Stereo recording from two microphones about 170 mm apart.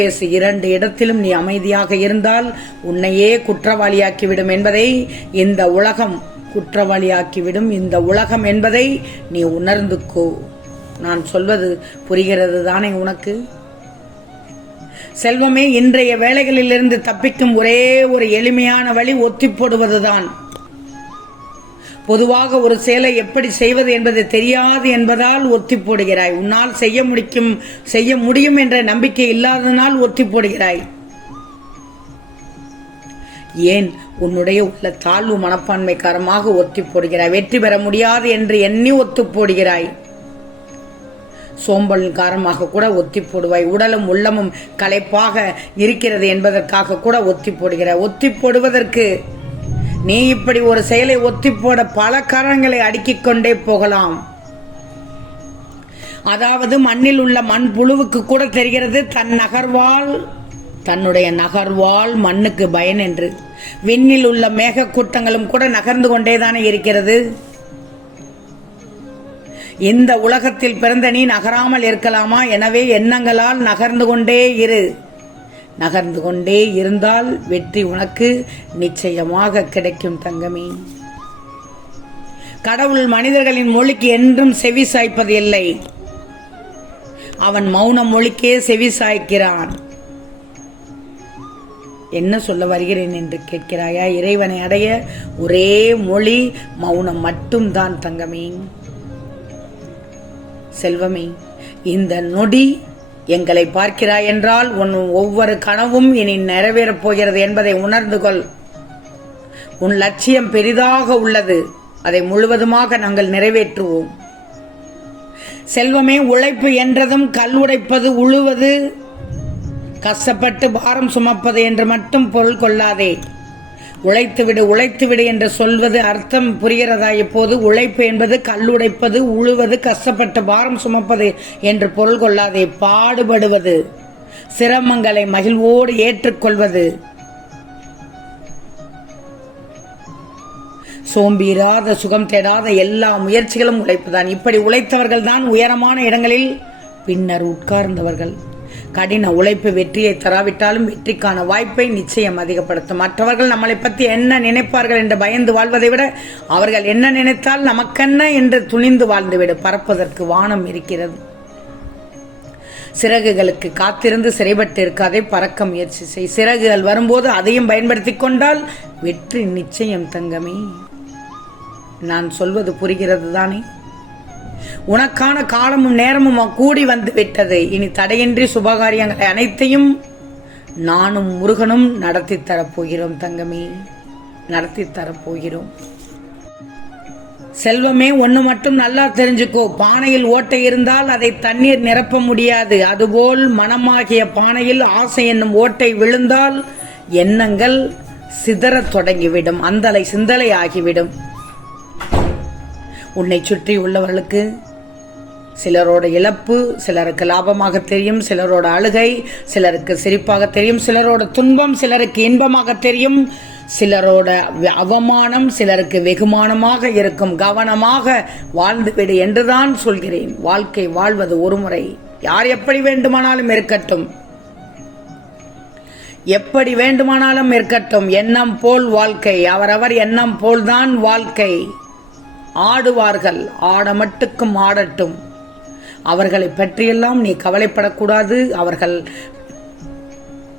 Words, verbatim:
பேசு, இரண்டு இடத்திலும் நீ அமைதியாக இருந்தால் உன்னையே குற்றவாளியாக்கிவிடும் என்பதை இந்த உலகம் குற்றவாளியாக்கிவிடும் இந்த உலகம் என்பதை நீ உணர்ந்துக்கோ. நான் சொல்வது புரிகிறது தானே உனக்கு? செல்வமே, இன்றைய வேலைகளிலிருந்து தப்பிக்கும் ஒரே ஒரு எளிமையான வழி ஒத்தி போடுவதுதான். பொதுவாக ஒரு செயலை எப்படி செய்வது என்பது தெரியாது என்பதால் ஒத்தி போடுகிறாய். உன்னால் செய்ய முடிக்கும் செய்ய முடியும் என்ற நம்பிக்கை இல்லாததனால் ஒத்தி போடுகிறாய். ஏன் உன்னுடைய உள்ள தாழ்வு மனப்பான்மை காரணமாக ஒத்தி போடுகிறாய். வெற்றி பெற முடியாது என்று எண்ணி ஒத்து போடுகிறாய். சோம்பல் காரணமாக கூட ஒத்தி போடுவாய். உடலும் உள்ளமும் களைப்பாக இருக்கிறது என்பதற்காக கூட ஒத்தி போடுகிறாய். ஒத்தி போடுவதற்கு நீ இப்படி ஒரு செயலை ஒத்தி போட பல காரணங்களை அடுக்கிக் கொண்டே போகலாம். அதாவது மண்ணில் உள்ள மண் புழுவுக்கு கூட தெரிகிறது தன் நகர்வால் தன்னுடைய நகர்வால் மண்ணுக்கு பயன் என்று. விண்ணில் உள்ள மேக கூட்டங்களும் கூட நகர்ந்து கொண்டேதானே இருக்கிறது. இந்த உலகத்தில் பிறந்த நீ நகராமல் இருக்கலாமா? எனவே எண்ணங்களால் நகர்ந்து கொண்டே இரு. நகர்ந்து கொண்டே இருந்தால் வெற்றி உனக்கு நிச்சயமாக கிடைக்கும் தங்கமே. கடவுள் மனிதர்களின் மொழிக்கு என்றும் செவி சாய்ப்பது இல்லை. அவன் மௌன மொழிக்கே செவி சாய்க்கிறான். என்ன சொல்ல வருகிறேன் என்று கேட்கிறாயா? இறைவனை அடைய ஒரே மொழி மௌனம் மட்டும்தான் தங்கமே. செல்வமே, இந்த நொடி எங்களை பார்க்கிறாய் என்றால் உன் ஒவ்வொரு கனவும் இனி நிறைவேறப் போகிறது என்பதை உணர்ந்து கொள். உன் லட்சியம் பெரிதாக உள்ளது. அதை முழுவதுமாக நாங்கள் நிறைவேற்றுவோம். செல்வமே, உழைப்பு என்றதும் கல் உடைப்பது, உழுவது, கஷ்டப்பட்டு பாரம் சுமப்பது என்று மட்டும் பொருள் கொள்ளாதே. உழைத்து விடு உழைத்து விடு என்று சொல்வது அர்த்தம் புரிகிறதா? இப்போது உழைப்பு என்பது கல்லுடைப்பது, உழுவது, கஷ்டப்பட்டு பாரம் சுமப்பது என்று பொருள் கொள்ளாதே. பாடுபடுவது, சிரமங்களை மகிழ்வோடு ஏற்றுக்கொள்வது, சோம்பிராத சுகம் தேடாத எல்லா முயற்சிகளும் உழைப்புதான். இப்படி உழைத்தவர்கள் தான் உயரமான இடங்களில் பின்னர் உட்கார்ந்தவர்கள். கடின உழைப்பு வெற்றியை தராவிட்டாலும் வெற்றிக்கான வாய்ப்பை நிச்சயம் அதிகப்படுத்தும். மற்றவர்கள் நம்மளை பற்றி என்ன நினைப்பார்கள் என்று பயந்து வாழ்வதை விட அவர்கள் என்ன நினைத்தால் நமக்கென்ன என்று துணிந்து வாழ்ந்துவிடு. பறப்பதற்கு வானம் இருக்கிறது. சிறகுகளுக்கு காத்திருந்து சிறைப்பட்டு இருக்காதே, பறக்க முயற்சி செய். சிறகுகள் வரும்போது அதையும் பயன்படுத்தி கொண்டால் வெற்றி நிச்சயம் தங்கமே. நான் சொல்வது புரிகிறது தானே? உனக்கான காலமும் நேரமும் கூடி வந்து விட்டது. இனி தடையின்றி சுபகாரியங்களை அனைத்தையும் நானும் முருகனும் நடத்தி தரப்போகிறோம் தங்கமே, நடத்தி தரப்போகிறோம். செல்வமே, ஒண்ணு மட்டும் நல்லா தெரிஞ்சுக்கோ. பானையில் ஓட்டை இருந்தால் அதை தண்ணீர் நிரப்ப முடியாது. அதுபோல் மனமாகிய பானையில் ஆசை என்னும் ஓட்டை விழுந்தால் எண்ணங்கள் சிதறத் தொடங்கிவிடும். அந்தலை சிந்தலை ஆகிவிடும். உன்னை சுற்றி உள்ளவர்களுக்கு சிலரோட இழப்பு சிலருக்கு லாபமாக தெரியும், சிலரோட அழுகை சிலருக்கு சிரிப்பாக தெரியும், சிலரோட துன்பம் சிலருக்கு இன்பமாக தெரியும், சிலரோட அவமானம் சிலருக்கு வெகுமானமாக இருக்கும். கவனமாக வாழ்ந்துவிடு என்றுதான் சொல்கிறேன். வாழ்க்கை வாழ்வது ஒரு முறை. யார் எப்படி வேண்டுமானாலும் இருக்கட்டும், எப்படி வேண்டுமானாலும் இருக்கட்டும். எண்ணம் போல் வாழ்க்கை. அவரவர் எண்ணம் போல்தான் வாழ்க்கை. ஆடுவார்கள், ஆட மட்டுக்கும் ஆடட்டும். அவர்களை பற்றியெல்லாம் நீ கவலைப்படக்கூடாது. அவர்கள்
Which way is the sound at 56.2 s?
50° right (ahead or behind).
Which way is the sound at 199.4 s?
50° right (ahead or behind).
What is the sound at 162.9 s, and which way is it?
A woman's voice, 55° right (ahead or behind).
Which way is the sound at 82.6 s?
50° right (ahead or behind).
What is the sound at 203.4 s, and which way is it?
Speech, 50° right (ahead or behind).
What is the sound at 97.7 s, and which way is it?
A woman's voice, 60° right (ahead or behind).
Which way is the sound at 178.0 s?
50° right (ahead or behind).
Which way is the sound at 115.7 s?
45° right (ahead or behind).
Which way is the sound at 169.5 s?
50° right (ahead or behind).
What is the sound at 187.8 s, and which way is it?
A man's voice, 50° right (ahead or behind).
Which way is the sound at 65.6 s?
55° right (ahead or behind).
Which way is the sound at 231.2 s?
5° left (ahead or behind).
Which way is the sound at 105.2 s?
40° right (ahead or behind).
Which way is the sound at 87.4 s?
50° right (ahead or behind).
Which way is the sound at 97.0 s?
45° right (ahead or behind).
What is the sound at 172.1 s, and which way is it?
Speech, 45° right (ahead or behind).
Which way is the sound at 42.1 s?
55° right (ahead or behind).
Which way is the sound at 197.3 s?
45° right (ahead or behind).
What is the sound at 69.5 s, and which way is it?
Speech, 50° right (ahead or behind).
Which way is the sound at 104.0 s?
55° right (ahead or behind).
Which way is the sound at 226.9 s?
50° right (ahead or behind).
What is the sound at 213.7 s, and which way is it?
Speech, 55° right (ahead or behind).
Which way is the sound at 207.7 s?
55° right (ahead or behind).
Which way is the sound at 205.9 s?
55° right (ahead or behind).